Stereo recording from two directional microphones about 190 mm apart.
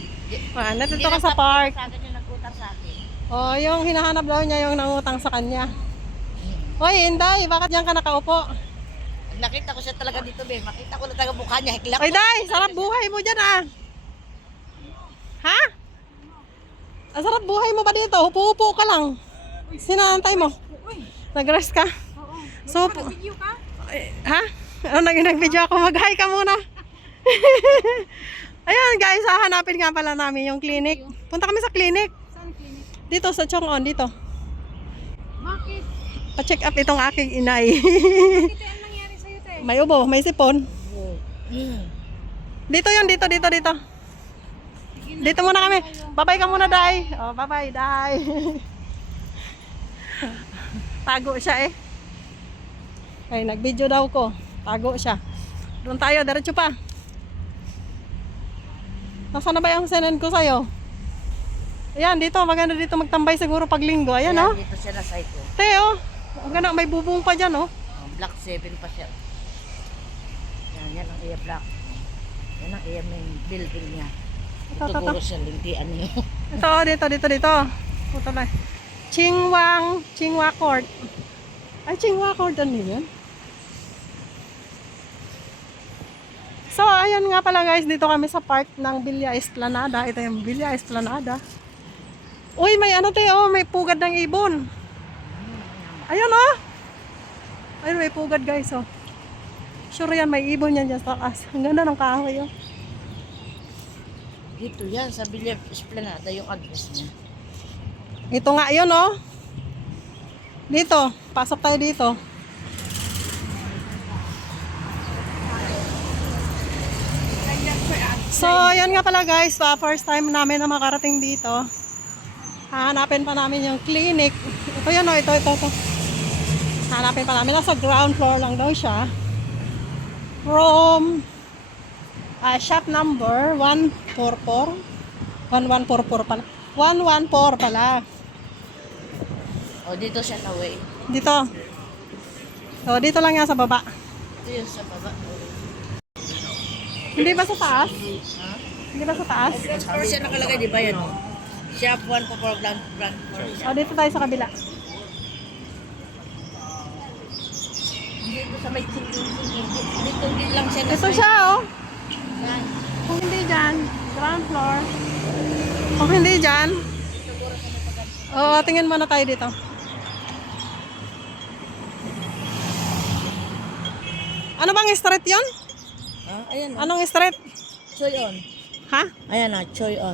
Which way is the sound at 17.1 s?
25° left (ahead or behind).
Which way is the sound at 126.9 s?
20° left (ahead or behind).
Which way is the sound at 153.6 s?
30° left (ahead or behind).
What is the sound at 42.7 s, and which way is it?
Speech, 20° left (ahead or behind).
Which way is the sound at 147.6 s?
25° left (ahead or behind).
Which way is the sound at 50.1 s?
10° left (ahead or behind).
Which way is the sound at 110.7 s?
20° left (ahead or behind).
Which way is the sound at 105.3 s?
40° left (ahead or behind).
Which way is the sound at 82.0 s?
25° left (ahead or behind).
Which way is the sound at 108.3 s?
20° left (ahead or behind).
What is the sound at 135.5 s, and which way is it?
A woman's voice, 40° left (ahead or behind).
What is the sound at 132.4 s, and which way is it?
Speech, 35° left (ahead or behind).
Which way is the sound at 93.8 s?
5° left (ahead or behind).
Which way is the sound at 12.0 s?
15° left (ahead or behind).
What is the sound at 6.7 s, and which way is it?
Speech, 25° left (ahead or behind).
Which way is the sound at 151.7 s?
55° left (ahead or behind).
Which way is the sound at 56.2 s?
20° left (ahead or behind).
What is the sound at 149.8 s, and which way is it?
Speech, 50° left (ahead or behind).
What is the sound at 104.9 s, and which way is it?
Speech, 30° left (ahead or behind).